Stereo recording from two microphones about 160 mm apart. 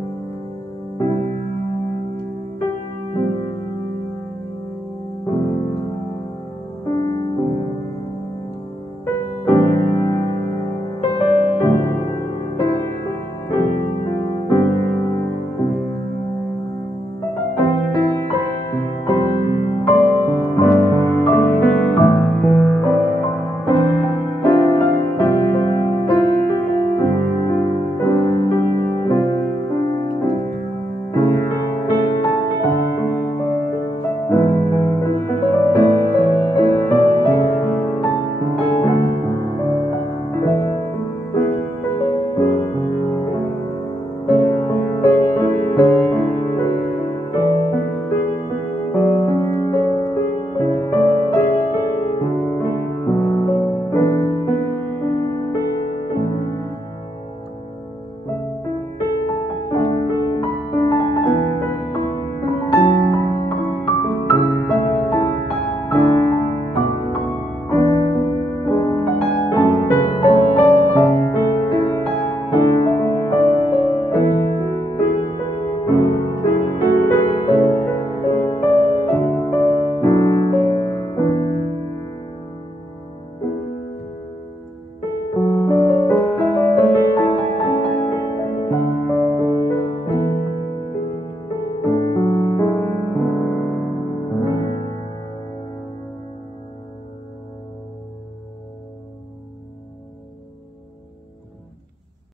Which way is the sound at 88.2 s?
25° left (ahead or behind).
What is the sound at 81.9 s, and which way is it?
Music, 25° left (ahead or behind).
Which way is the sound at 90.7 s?
25° left (ahead or behind).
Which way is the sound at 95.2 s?
20° left (ahead or behind).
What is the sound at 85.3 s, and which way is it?
Music, 20° left (ahead or behind).